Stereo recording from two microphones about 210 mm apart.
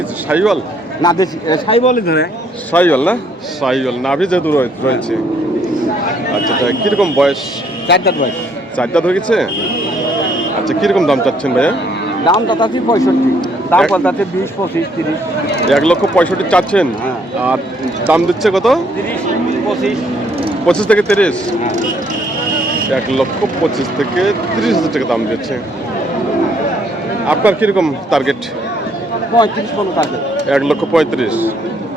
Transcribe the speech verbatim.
শাহিওয়াল না দেশি শাহিওয়ালই ধরে শাহিওয়াল না শাহিওয়াল নাভি যেহেতু রয়েছে। আচ্ছা তা কীরকম বয়স? চার দাঁত বয়স। চার দাঁত হয়ে গেছে। আচ্ছা কীরকম দাম চাচ্ছেন ভাইয়া? দাম চাচ্ছি পঁয়ষট্টি, দাম বলতে বিশ পঁচিশ তিরিশ। এক লক্ষ পঁয়ষট্টি চাচ্ছেন আর দাম দিচ্ছে কত? তিরিশ পঁচিশ পঁচিশ থেকে তিরিশ। এক লক্ষ পঁচিশ থেকে তিরিশ হাজার টাকা দাম দিচ্ছে। আপনার কীরকম টার্গেট? পঁয়ত্রিশ কোনো টার্গেট। এক লক্ষ পঁয়ত্রিশ।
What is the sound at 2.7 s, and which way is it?
Speech, 10° left (ahead or behind).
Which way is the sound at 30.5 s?
Centre (ahead or behind).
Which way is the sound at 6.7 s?
Centre (ahead or behind).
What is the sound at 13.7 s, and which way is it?
Speech, 5° left (ahead or behind).